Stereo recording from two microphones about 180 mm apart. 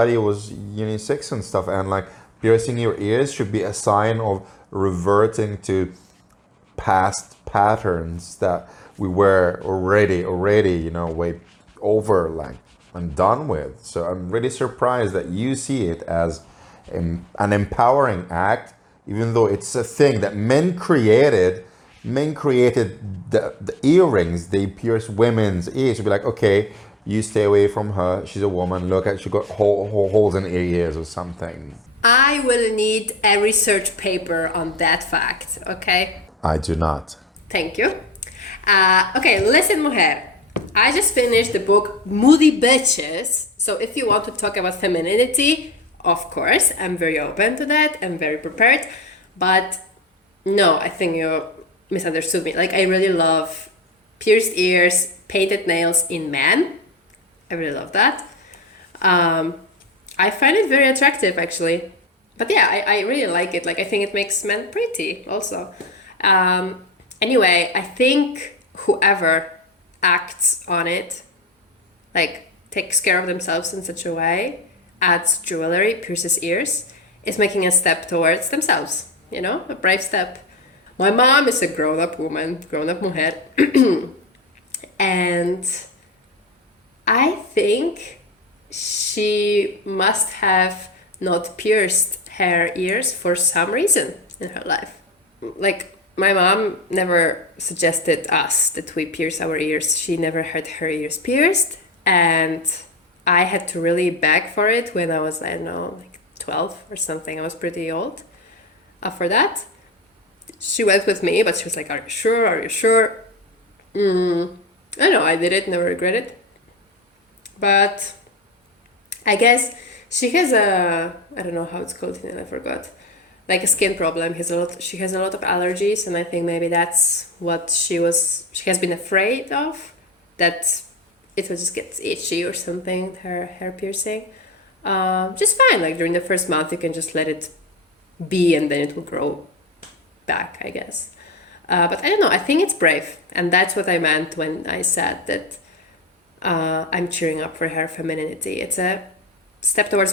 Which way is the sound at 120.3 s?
40° left (ahead or behind).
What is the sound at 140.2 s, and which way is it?
Speech, 45° left (ahead or behind).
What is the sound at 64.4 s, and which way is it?
Speech, 45° left (ahead or behind).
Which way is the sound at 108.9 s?
40° left (ahead or behind).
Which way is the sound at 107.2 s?
45° left (ahead or behind).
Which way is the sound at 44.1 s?
65° left (ahead or behind).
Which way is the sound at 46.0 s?
45° left (ahead or behind).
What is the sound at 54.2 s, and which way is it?
A woman's voice, 40° left (ahead or behind).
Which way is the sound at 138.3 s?
45° left (ahead or behind).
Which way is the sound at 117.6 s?
40° left (ahead or behind).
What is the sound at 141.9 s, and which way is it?
A woman's voice, 40° left (ahead or behind).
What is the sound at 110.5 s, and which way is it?
Speech, 40° left (ahead or behind).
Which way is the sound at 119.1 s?
40° left (ahead or behind).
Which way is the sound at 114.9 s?
40° left (ahead or behind).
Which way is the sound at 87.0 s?
40° left (ahead or behind).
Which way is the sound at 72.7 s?
45° left (ahead or behind).